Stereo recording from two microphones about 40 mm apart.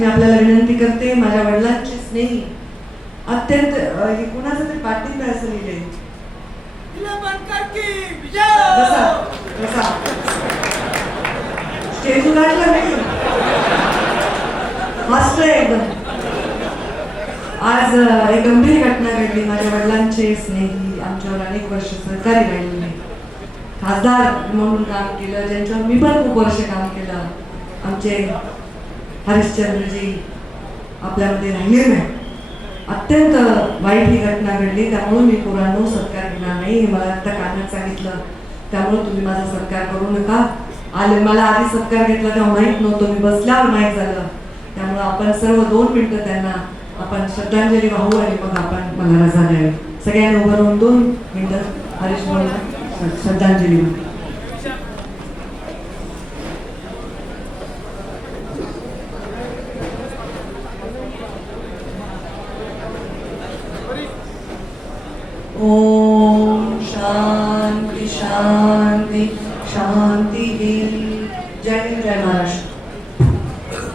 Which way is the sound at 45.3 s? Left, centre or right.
Centre.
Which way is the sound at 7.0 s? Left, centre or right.
Right.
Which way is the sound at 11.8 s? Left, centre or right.
Centre.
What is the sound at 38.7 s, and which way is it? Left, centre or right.
A woman's voice, centre.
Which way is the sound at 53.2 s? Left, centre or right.
Centre.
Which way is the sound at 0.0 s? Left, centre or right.
Centre.